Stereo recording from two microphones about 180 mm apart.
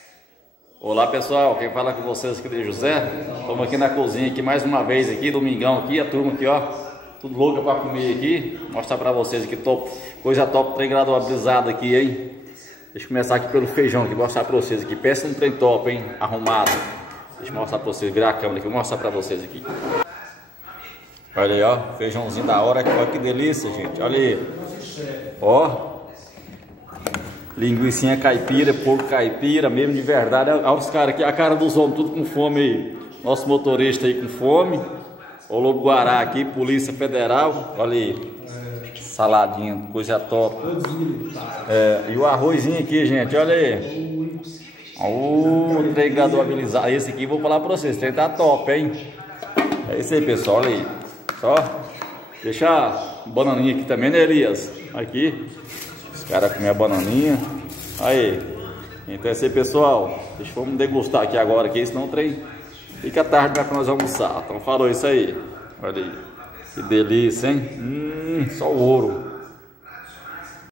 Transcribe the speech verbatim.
Olá pessoal, quem fala com vocês aqui é José. Estamos aqui na cozinha aqui mais uma vez aqui, domingão aqui, a turma aqui ó, tudo louca para comer aqui. Vou mostrar para vocês aqui, top, coisa top, trem gradualizado aqui, hein. Deixa eu começar aqui pelo feijão aqui, mostrar para vocês aqui, peça um trem top, hein, arrumado. Deixa eu mostrar para vocês, virar a câmera aqui, vou mostrar para vocês aqui. Olha aí ó, feijãozinho da hora, olha que delícia gente, olha aí. Ó. Linguicinha caipira, porco caipira, mesmo de verdade. Olha os caras aqui, a cara dos homens, tudo com fome aí. Nosso motorista aí com fome. O Lobo Guará aqui, Polícia Federal. Olha aí. Saladinha, coisa top. É, e o arrozinho aqui, gente, olha aí. O trem gradualizado. Esse aqui vou falar pra vocês, esse trem tá top, hein? É isso aí, pessoal, olha aí. Só deixa a bananinha aqui também, né, Elias? Aqui. Os caras comem a bananinha. Aí. Então é isso aí, pessoal. Deixa eu degustar aqui agora, aqui, senão o trem fica tarde para nós almoçar. Então falou isso aí. Olha aí. Que delícia, hein? Hum, só o ouro.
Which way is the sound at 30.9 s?
Centre (ahead or behind).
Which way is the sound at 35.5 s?
10° right (ahead or behind).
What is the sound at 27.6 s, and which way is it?
Speech, 10° right (ahead or behind).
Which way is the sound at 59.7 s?
10° left (ahead or behind).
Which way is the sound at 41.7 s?
20° left (ahead or behind).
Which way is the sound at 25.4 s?
15° right (ahead or behind).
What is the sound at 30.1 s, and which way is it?
A man's voice, 15° left (ahead or behind).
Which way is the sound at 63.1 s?
5° left (ahead or behind).